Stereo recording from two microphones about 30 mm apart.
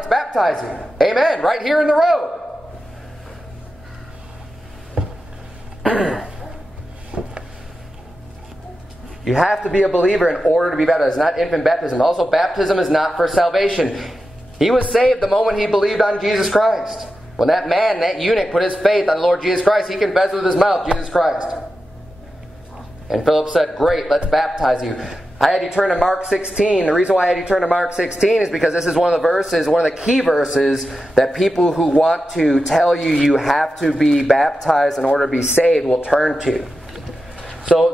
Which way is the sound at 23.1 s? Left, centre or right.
Centre.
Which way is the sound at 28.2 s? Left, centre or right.
Centre.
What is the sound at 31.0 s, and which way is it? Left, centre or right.
A man's voice, centre.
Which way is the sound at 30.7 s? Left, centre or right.
Centre.